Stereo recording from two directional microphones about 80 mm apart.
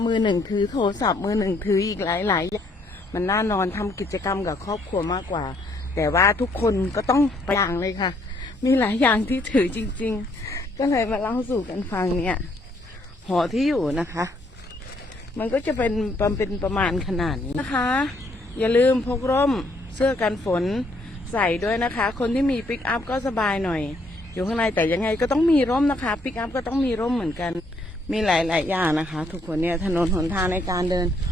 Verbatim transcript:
มือหนึ่งถือโทรศัพท์มือหนึ่งถืออีกหลายๆมันน่านอนทำกิจกรรมกับครอบครัวมากกว่าแต่ว่าทุกคนก็ต้องไปอย่างเลยค่ะมีหลายอย่างที่ถือจริงๆก็เลยมาเล่าสู่กันฟังเนี่ยหอที่อยู่นะคะมันก็จะเป็นเป็นประมาณขนาดนี้นะคะอย่าลืมพกร่มเสื้อกันฝนใส่ด้วยนะคะคนที่มีปิกอัพก็สบายหน่อยอยู่ข้างในแต่ยังไงก็ต้องมีร่มนะคะปิกอัพก็ต้องมีร่มเหมือนกันมีหลายๆอย่างนะคะทุกคนเนี่ยถนนหนทางในการเดิน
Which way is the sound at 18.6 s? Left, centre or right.
Left.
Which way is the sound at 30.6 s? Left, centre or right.
Right.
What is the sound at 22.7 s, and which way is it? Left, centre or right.
Speech, centre.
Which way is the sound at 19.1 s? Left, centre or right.
Left.